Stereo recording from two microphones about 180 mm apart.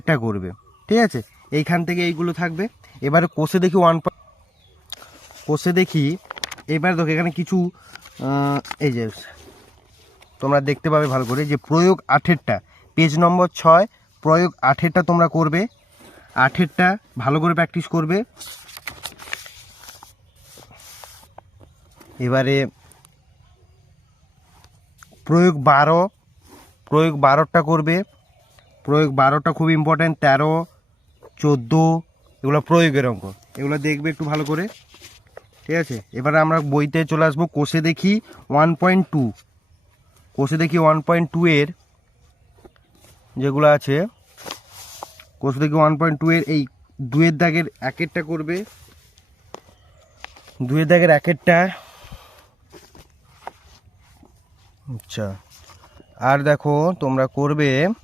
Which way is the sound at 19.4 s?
20° left (ahead or behind).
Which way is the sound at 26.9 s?
Centre (ahead or behind).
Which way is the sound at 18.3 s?
25° right (ahead or behind).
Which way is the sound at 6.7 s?
10° left (ahead or behind).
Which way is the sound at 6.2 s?
25° left (ahead or behind).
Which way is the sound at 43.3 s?
5° left (ahead or behind).